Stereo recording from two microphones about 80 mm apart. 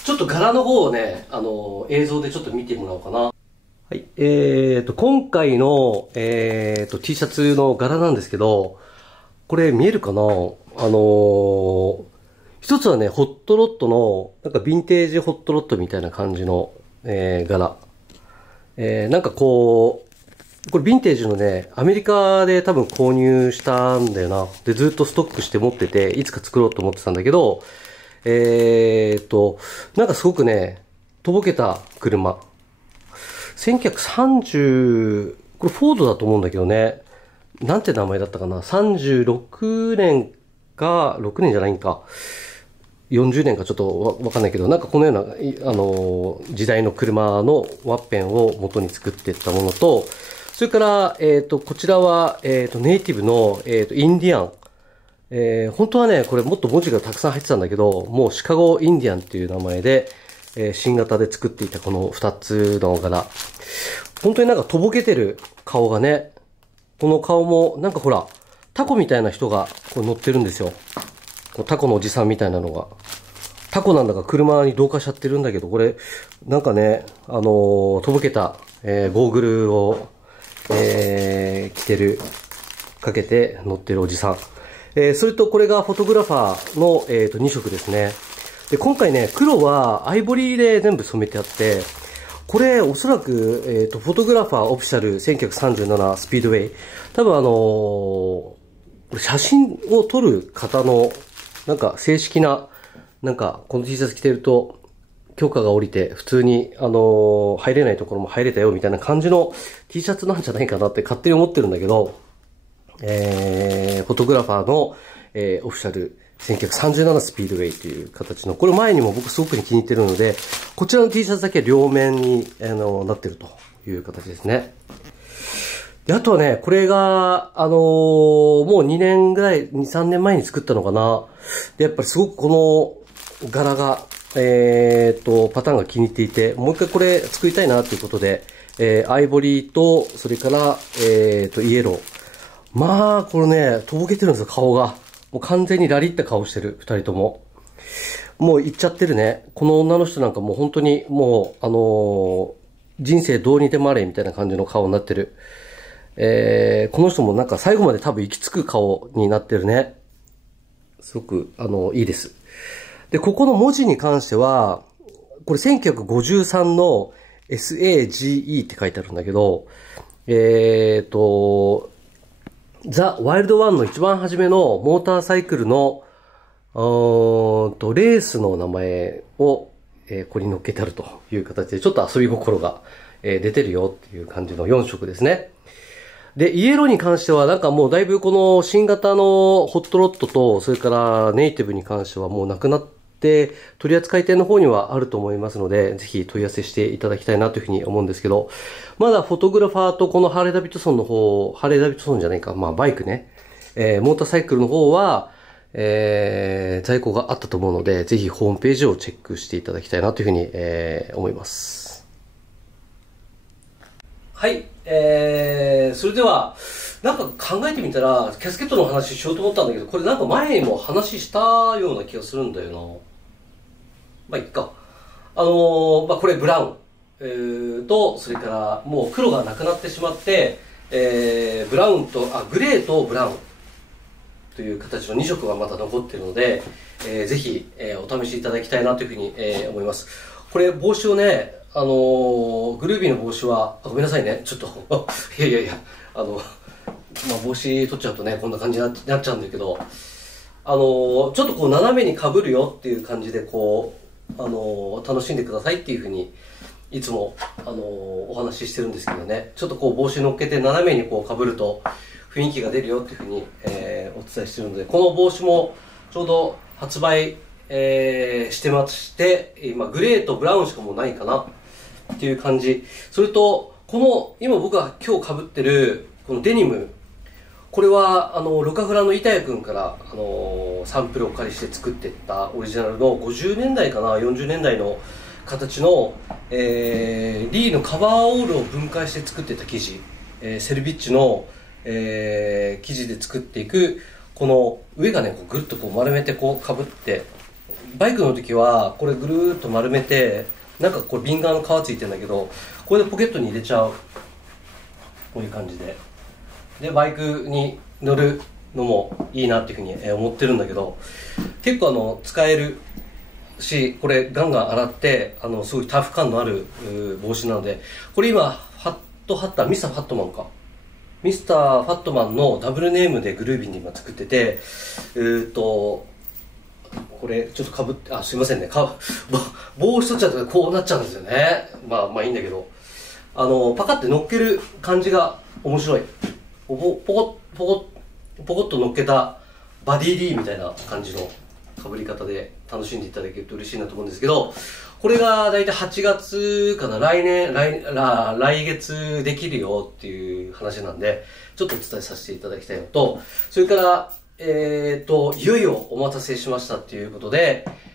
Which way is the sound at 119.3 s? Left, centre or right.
Right.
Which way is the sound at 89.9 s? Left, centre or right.
Right.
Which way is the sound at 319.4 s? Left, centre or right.
Right.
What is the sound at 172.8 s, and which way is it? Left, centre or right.
Speech, right.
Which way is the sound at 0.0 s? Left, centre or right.
Centre.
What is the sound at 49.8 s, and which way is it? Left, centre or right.
Speech, centre.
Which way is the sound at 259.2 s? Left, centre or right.
Centre.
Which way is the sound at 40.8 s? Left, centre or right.
Centre.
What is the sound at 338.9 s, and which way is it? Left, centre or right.
Speech, centre.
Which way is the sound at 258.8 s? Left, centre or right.
Centre.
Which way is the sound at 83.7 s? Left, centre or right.
Centre.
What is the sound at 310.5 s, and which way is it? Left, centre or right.
Speech, right.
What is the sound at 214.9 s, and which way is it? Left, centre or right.
Mantra, centre.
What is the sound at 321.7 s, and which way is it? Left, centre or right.
Speech, right.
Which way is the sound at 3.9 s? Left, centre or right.
Centre.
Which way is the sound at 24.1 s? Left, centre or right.
Centre.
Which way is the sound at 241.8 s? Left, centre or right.
Right.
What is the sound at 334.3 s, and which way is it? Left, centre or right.
Speech, centre.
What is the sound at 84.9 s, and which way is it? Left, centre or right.
Speech, right.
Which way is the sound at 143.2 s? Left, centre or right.
Right.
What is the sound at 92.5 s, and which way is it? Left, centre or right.
Speech, right.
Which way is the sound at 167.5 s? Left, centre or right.
Right.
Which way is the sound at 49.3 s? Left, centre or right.
Right.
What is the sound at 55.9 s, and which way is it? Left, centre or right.
Speech, centre.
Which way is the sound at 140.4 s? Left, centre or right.
Right.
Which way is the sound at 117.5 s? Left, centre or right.
Right.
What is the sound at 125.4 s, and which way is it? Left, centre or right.
Speech, right.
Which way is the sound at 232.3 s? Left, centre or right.
Centre.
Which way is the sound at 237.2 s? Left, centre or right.
Centre.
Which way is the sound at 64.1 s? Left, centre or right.
Right.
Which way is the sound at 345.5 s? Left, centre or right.
Centre.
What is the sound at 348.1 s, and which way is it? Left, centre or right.
Speech, centre.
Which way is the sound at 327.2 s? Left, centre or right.
Right.